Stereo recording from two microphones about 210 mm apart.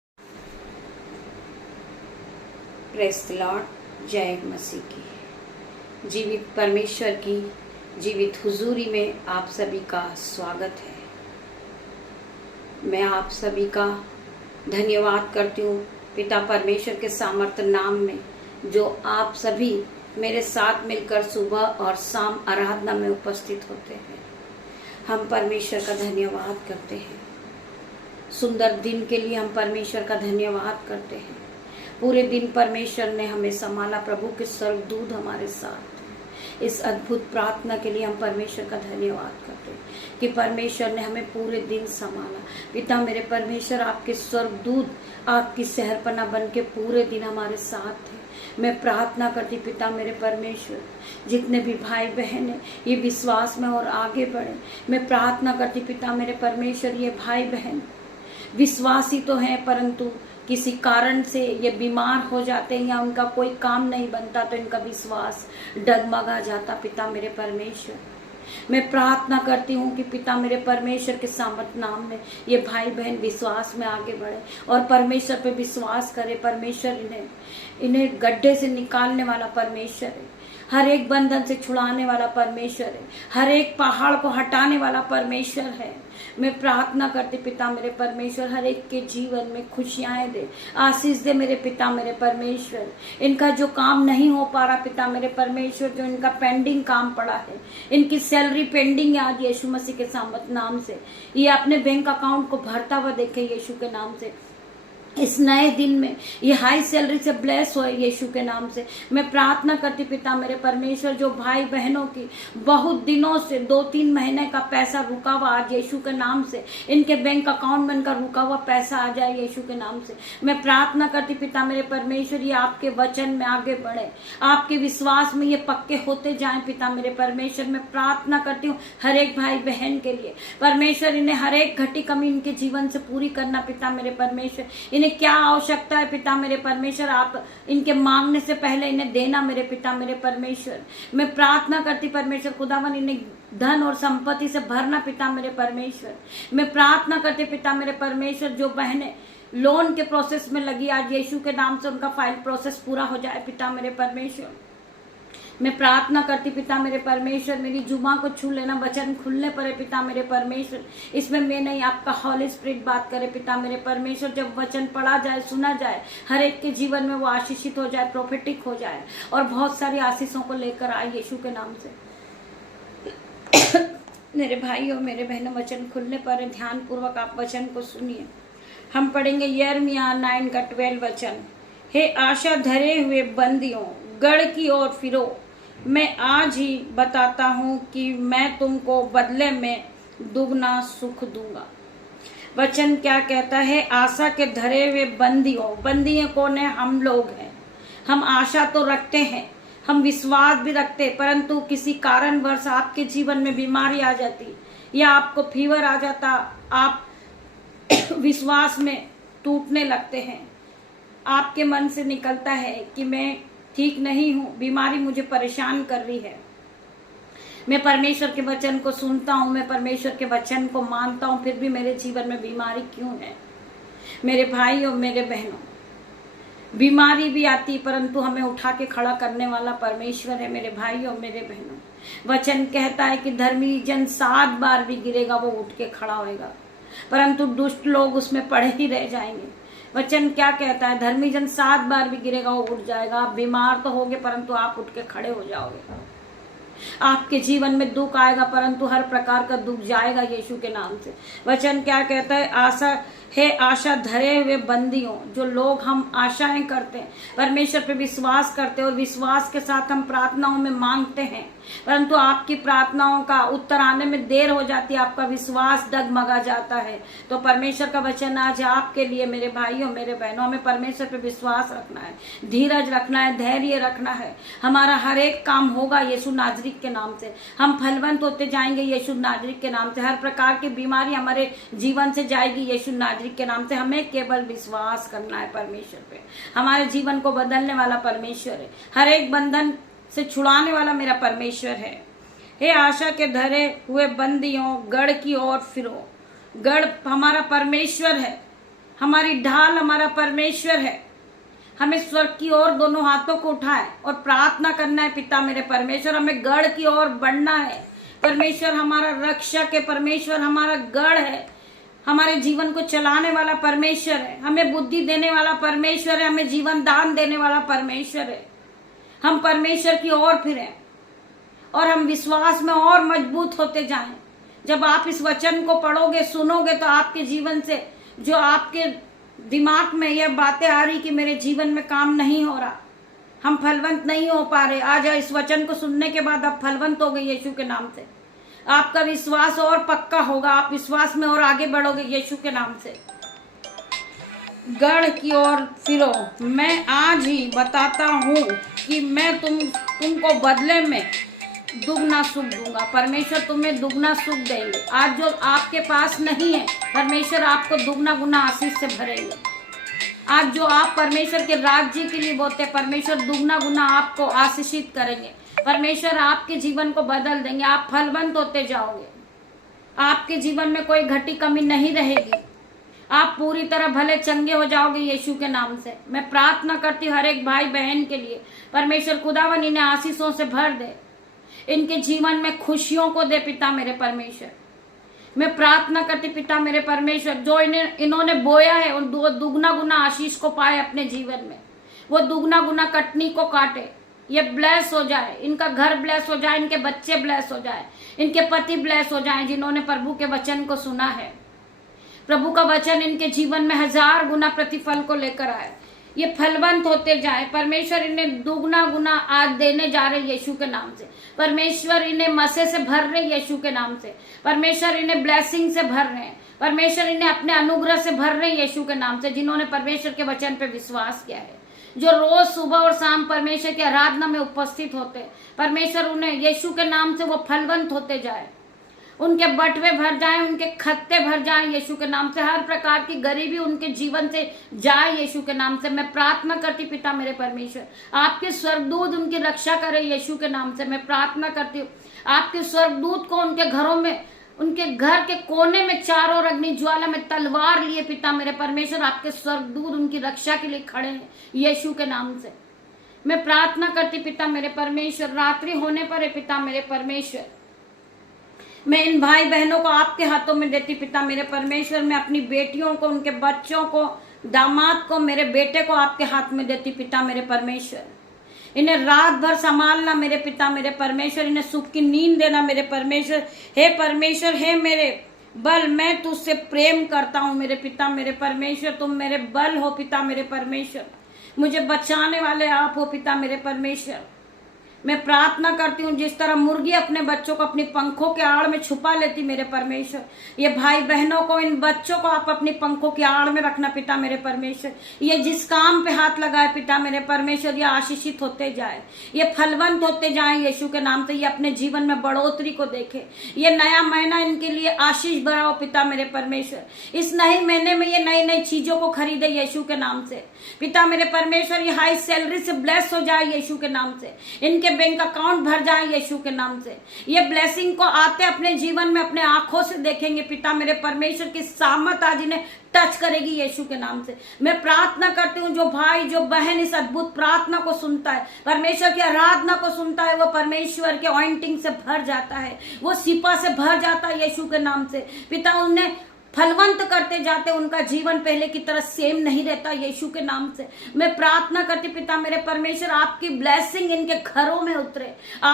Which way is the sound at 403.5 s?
5° left (ahead or behind).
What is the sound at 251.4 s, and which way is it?
A woman's voice, 5° left (ahead or behind).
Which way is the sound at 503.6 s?
5° left (ahead or behind).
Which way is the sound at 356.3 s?
50° right (ahead or behind).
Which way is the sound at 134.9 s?
5° left (ahead or behind).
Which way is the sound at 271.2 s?
5° left (ahead or behind).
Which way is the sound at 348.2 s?
50° right (ahead or behind).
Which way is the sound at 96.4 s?
10° left (ahead or behind).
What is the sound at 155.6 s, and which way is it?
A woman's voice, 5° left (ahead or behind).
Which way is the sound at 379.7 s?
5° left (ahead or behind).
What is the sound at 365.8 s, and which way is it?
A woman's voice, 5° left (ahead or behind).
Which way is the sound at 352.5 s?
50° right (ahead or behind).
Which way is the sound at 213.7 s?
5° left (ahead or behind).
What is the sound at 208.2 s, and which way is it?
A woman's voice, 5° left (ahead or behind).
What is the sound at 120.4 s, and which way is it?
A woman's voice, 5° left (ahead or behind).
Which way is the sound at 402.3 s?
5° left (ahead or behind).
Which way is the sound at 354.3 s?
50° right (ahead or behind).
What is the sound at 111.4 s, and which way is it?
A woman's voice, 5° left (ahead or behind).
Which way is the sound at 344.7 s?
Centre (ahead or behind).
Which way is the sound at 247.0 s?
5° left (ahead or behind).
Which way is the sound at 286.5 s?
5° left (ahead or behind).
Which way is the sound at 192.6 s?
5° left (ahead or behind).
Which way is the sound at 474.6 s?
Centre (ahead or behind).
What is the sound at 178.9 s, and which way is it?
A woman's voice, 5° left (ahead or behind).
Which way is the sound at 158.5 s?
10° left (ahead or behind).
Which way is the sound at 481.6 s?
5° left (ahead or behind).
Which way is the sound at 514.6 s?
5° left (ahead or behind).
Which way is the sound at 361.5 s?
5° left (ahead or behind).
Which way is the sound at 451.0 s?
5° left (ahead or behind).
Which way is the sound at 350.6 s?
Centre (ahead or behind).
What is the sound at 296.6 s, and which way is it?
A woman's voice, 5° left (ahead or behind).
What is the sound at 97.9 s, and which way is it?
A woman's voice, 10° left (ahead or behind).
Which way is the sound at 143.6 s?
5° left (ahead or behind).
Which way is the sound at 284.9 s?
5° left (ahead or behind).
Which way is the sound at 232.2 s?
5° left (ahead or behind).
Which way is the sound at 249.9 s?
5° left (ahead or behind).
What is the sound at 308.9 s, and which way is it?
A woman's voice, 5° left (ahead or behind).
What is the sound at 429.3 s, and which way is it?
A woman's voice, 5° left (ahead or behind).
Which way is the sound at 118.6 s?
5° left (ahead or behind).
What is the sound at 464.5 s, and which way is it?
A woman's voice, 5° left (ahead or behind).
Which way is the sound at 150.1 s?
5° left (ahead or behind).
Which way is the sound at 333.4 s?
5° left (ahead or behind).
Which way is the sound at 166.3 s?
5° left (ahead or behind).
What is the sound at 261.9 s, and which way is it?
A woman's voice, 5° left (ahead or behind).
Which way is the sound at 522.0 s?
5° left (ahead or behind).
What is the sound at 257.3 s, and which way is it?
A woman's voice, 5° left (ahead or behind).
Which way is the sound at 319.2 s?
5° left (ahead or behind).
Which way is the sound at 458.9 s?
5° left (ahead or behind).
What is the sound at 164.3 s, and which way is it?
A woman's voice, 5° left (ahead or behind).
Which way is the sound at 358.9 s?
50° right (ahead or behind).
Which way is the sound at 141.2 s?
5° left (ahead or behind).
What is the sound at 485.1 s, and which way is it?
A woman's voice, 5° left (ahead or behind).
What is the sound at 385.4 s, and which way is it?
A woman's voice, 5° left (ahead or behind).